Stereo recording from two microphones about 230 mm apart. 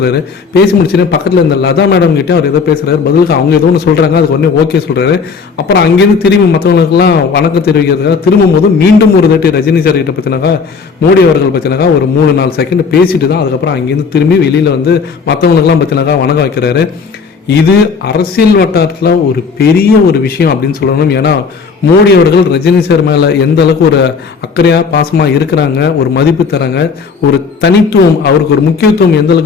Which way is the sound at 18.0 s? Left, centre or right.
Left.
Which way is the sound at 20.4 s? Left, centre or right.
Left.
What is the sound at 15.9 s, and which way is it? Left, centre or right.
A man's voice, left.